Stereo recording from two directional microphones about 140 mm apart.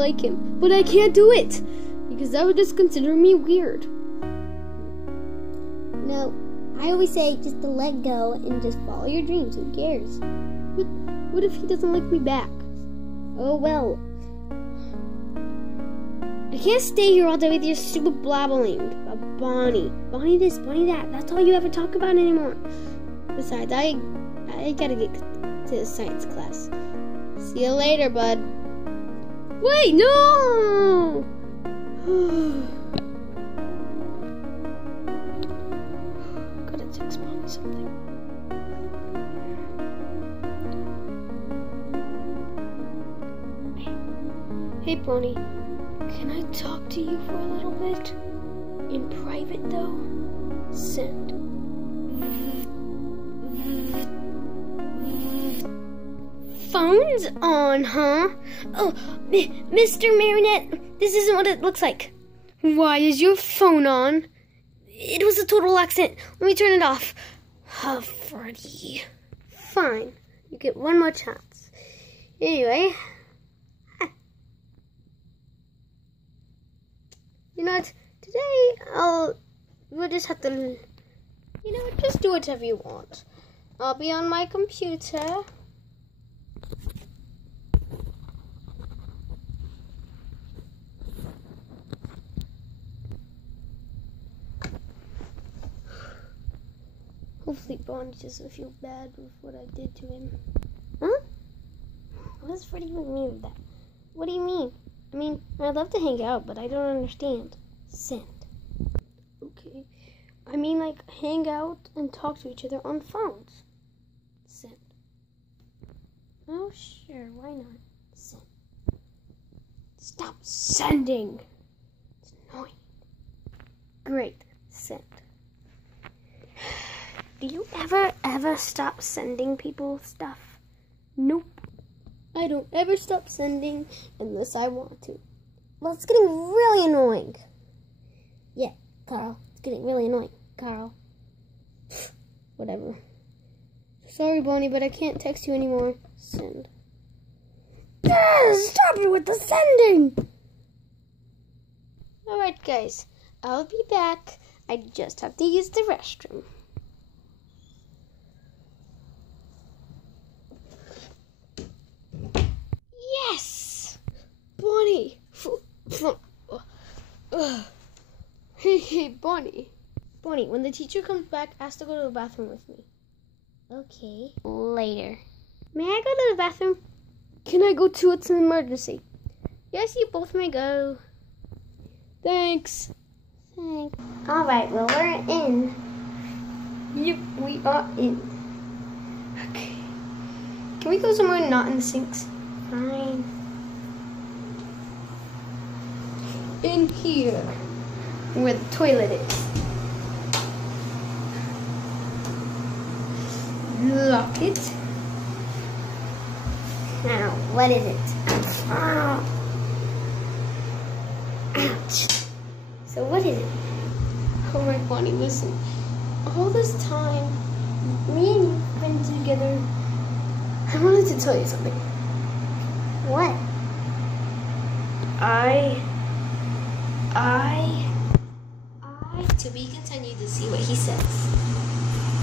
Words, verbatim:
like him, but I can't do it because that would just consider me weird. No, I always say just to let go and just follow your dreams. Who cares? But what if he doesn't like me back? Oh well. I can't stay here all day with your stupid blabbling about Bonnie. Bonnie this, Bonnie that. That's all you ever talk about anymore. Besides, I, I gotta get to the science class. See you later, bud. Wait, no! Gotta text Bonnie something. Hey, Bonnie. Can I talk to you for a little bit? In private, though? Send. Phone's on, huh? Oh, Mister Marinette, this isn't what it looks like. Why is your phone on? It was a total accident. Let me turn it off. Oh, Freddy. Fine. You get one more chance. Anyway. You know what? Today, I'll... We'll just have to... You know what? Just do whatever you want. I'll be on my computer. Hopefully Bonnie doesn't feel bad with what I did to him. Huh? What does Freddy mean with that? What do you mean? I mean, I'd love to hang out, but I don't understand. Send. Okay. I mean, like, hang out and talk to each other on phones. Send. Oh, sure. Why not? Send. Stop sending. It's annoying. Great. Send. Do you ever, ever stop sending people stuff? Nope. I don't ever stop sending unless I want to. Well, it's getting really annoying. Yeah, Carl. It's getting really annoying, Carl. Whatever. Sorry, Bonnie, but I can't text you anymore. Send. Ah, stop it with the sending! Alright, guys. I'll be back. I just have to use the restroom. Yes! Bonnie! Hey, hey, Bonnie. Bonnie, when the teacher comes back, ask to go to the bathroom with me. Okay. Later. May I go to the bathroom? Can I go too? It's an emergency. Yes, you both may go. Thanks. Thanks. Alright, well, we're in. Yep, we are in. Okay. Can we go somewhere not in the sinks? Fine. In here, where the toilet is. Lock it. Now, what is it? Oh. Ouch. So what is it? Oh my Bonnie, listen. All this time, me and you've been together. I wanted to tell you something. What? I, I, I, to be continued to see what he says.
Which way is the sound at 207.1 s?
20° left (ahead or behind).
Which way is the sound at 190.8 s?
Centre (ahead or behind).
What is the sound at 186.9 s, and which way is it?
A woman's voice, 15° left (ahead or behind).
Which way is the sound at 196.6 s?
15° left (ahead or behind).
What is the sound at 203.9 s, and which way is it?
Speech, centre (ahead or behind).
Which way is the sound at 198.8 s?
5° left (ahead or behind).